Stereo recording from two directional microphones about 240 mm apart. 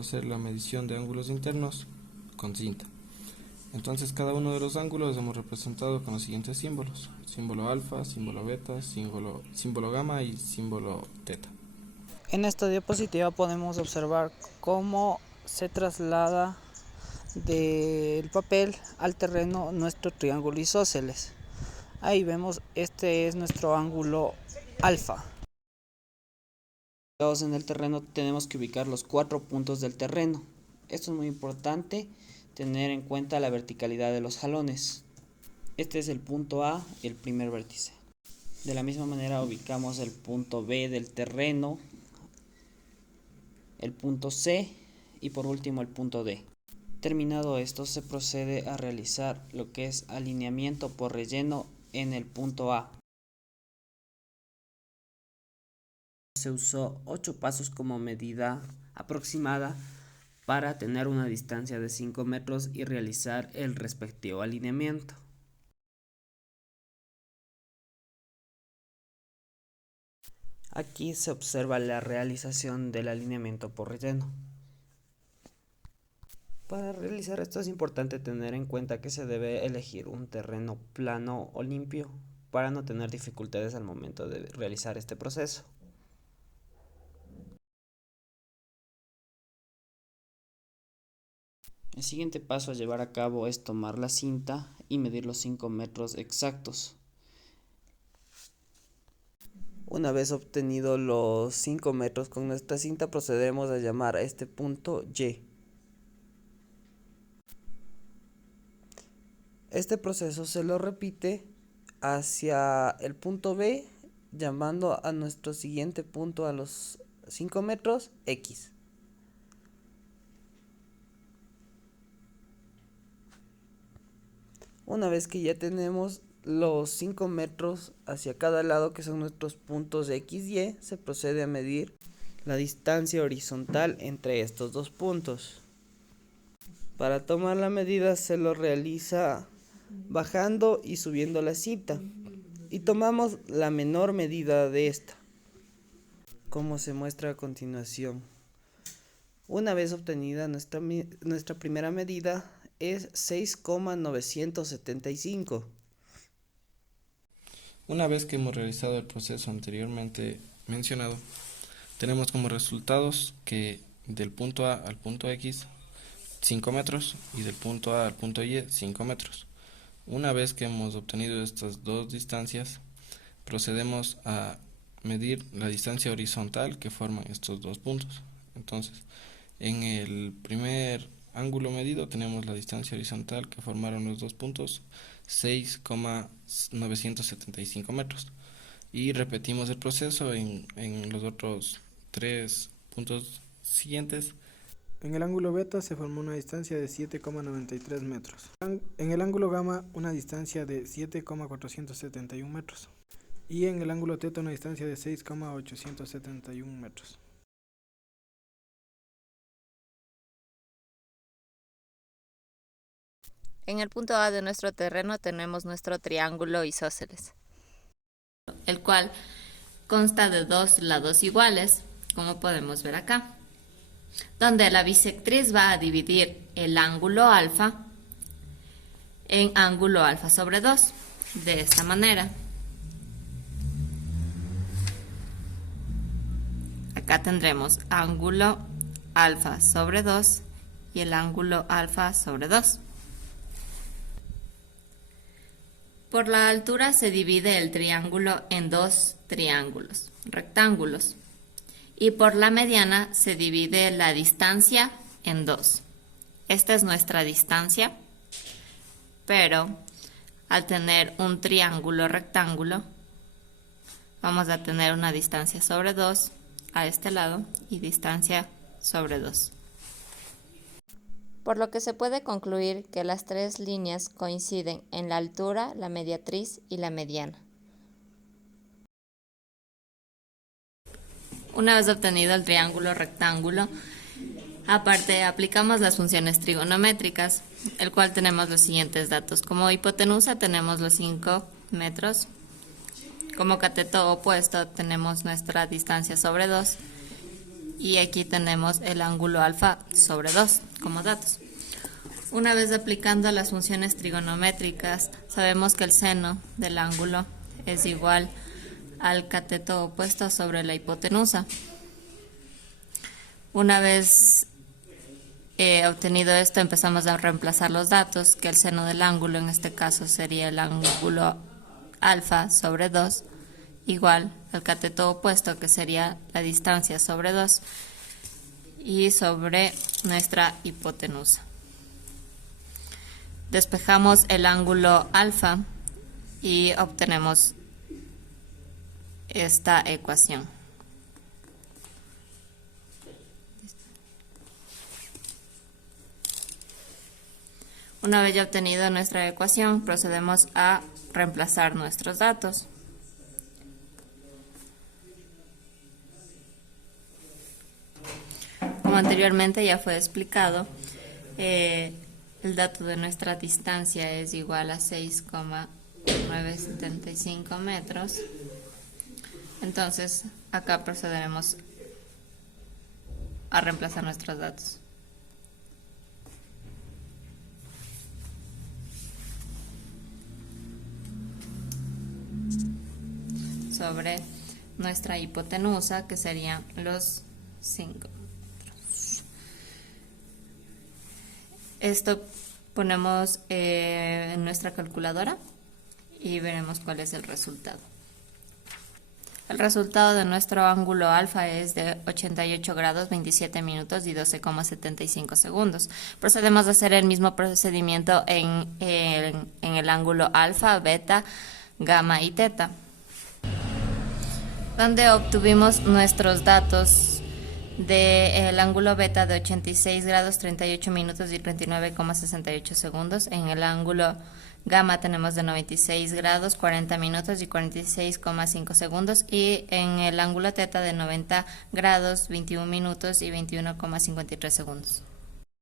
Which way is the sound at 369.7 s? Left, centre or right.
Right.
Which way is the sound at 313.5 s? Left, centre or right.
Right.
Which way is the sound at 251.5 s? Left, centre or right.
Right.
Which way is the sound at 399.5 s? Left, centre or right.
Right.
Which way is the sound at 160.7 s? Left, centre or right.
Right.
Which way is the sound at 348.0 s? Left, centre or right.
Right.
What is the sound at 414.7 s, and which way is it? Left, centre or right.
A woman's voice, right.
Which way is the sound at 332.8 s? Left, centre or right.
Right.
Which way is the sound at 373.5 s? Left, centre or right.
Right.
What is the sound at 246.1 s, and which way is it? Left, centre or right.
A woman's voice, right.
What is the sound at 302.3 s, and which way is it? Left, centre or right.
A woman's voice, right.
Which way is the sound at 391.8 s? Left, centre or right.
Right.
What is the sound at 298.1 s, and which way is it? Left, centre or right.
A woman's voice, right.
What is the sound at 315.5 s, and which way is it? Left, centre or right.
A woman's voice, right.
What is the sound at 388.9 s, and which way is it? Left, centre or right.
Rodents, right.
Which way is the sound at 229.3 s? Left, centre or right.
Right.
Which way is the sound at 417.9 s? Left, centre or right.
Right.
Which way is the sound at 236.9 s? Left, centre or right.
Right.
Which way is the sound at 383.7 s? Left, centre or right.
Right.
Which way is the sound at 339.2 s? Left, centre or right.
Right.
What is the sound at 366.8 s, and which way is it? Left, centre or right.
A woman's voice, right.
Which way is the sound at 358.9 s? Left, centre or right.
Right.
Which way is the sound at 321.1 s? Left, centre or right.
Right.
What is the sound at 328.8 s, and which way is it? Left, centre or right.
A woman's voice, right.